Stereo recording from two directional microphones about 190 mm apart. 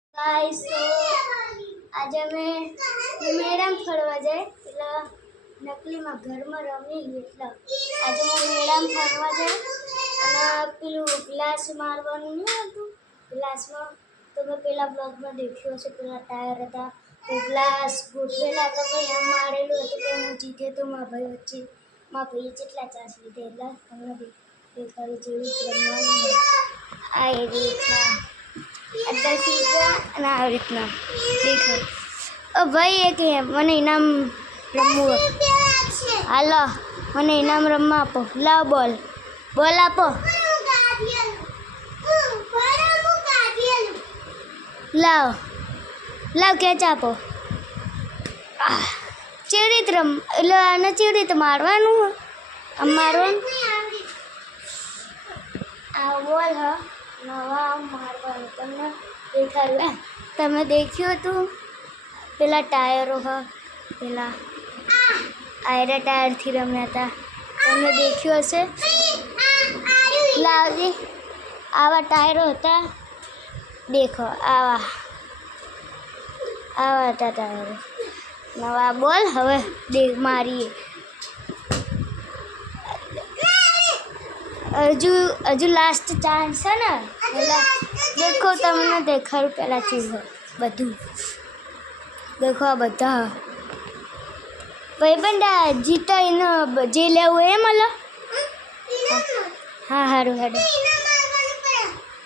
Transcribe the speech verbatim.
guys તો આજે અમે મેળામાં ફરવા જાય એટલે નકલીમાં ઘરમાં રમી એટલે આજે હું મેળામાં ફરવા જાય અને પેલું ગ્લાસ મારવાનું નહીં હતું ગ્લાસમાં તો મેં પેલા બ્લોગમાં દેખ્યો છે પેલા ટાયર હતા તો ગ્લાસ ગોઠવેલા હતા પછી આમ મારેલું હતું પણ હું જીતે તો મારા ભાઈ વચ્ચે મારા ભાઈ જેટલા ચાન્સ લીધે એટલા તમને દેખાડી જેવી રમવાનું આ એ રીતના અત્યારે શીખવા અને આવી રીતના દેખાય ઓ ભાઈ એ કે મને ઇનામ રમવું હાલો મને ઇનામ રમવા આપો લાવ બોલ બોલ આપો લાવ લાવ કેચ આપો ચીડીત રમ એટલે આને ચીડીત મારવાનું આમ મારવાનું આ બોલ હ નવા આમ મારવાનું તમને દેખાડ્યું તમે દેખ્યું હતું પેલા ટાયરો હ પેલા આયરા ટાયરથી રમ્યા હતા તમે દેખ્યું હશે લાવજી આવા ટાયરો હતા દેખો આવા આવા હતા ટાયરો નવા બોલ હવે દેખ મારીએ હજુ હજુ લાસ્ટ ચાન્સ છે ને પેલા દેખો તમને દેખાડું પેલા ચીજ બધું દેખો આ બધા ભાઈબંધા જીતા એને જે લેવું એ મળે હા સારું હેડો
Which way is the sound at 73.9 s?
5° left (ahead or behind).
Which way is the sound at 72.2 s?
35° left (ahead or behind).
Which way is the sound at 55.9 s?
55° right (ahead or behind).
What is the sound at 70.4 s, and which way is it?
A child's voice, 10° left (ahead or behind).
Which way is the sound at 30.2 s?
10° right (ahead or behind).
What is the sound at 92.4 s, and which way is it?
A child's voice, 5° left (ahead or behind).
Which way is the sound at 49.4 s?
Centre (ahead or behind).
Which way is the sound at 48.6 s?
Centre (ahead or behind).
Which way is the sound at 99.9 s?
5° right (ahead or behind).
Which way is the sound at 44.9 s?
Centre (ahead or behind).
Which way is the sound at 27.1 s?
40° right (ahead or behind).